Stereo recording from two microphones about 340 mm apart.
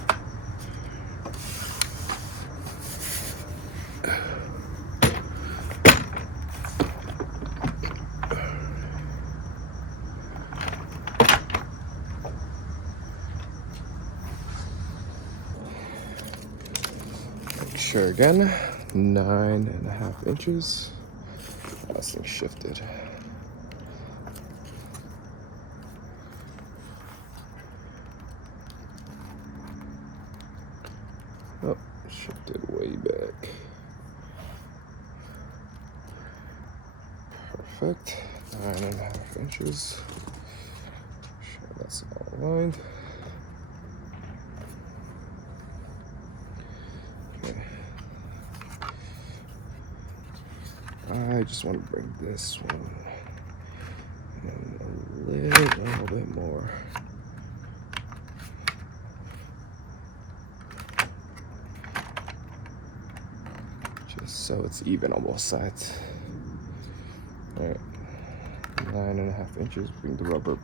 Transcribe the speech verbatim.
Sure, again, nine and a half inches. Oh, this thing shifted. Oh, shifted way back. Perfect. Nine and a half inches. Sure, that's all aligned. I just want to bring this one in a little, little bit more. Just so it's even on both sides. All right, nine and a half inches, bring the rubber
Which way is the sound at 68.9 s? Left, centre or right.
Right.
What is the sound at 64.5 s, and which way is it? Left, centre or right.
Speech, right.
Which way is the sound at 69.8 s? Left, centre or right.
Right.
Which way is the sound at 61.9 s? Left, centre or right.
Centre.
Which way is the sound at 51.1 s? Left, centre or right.
Right.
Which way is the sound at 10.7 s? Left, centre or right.
Left.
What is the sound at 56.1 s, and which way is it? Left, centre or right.
Speech, right.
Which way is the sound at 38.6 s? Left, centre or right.
Right.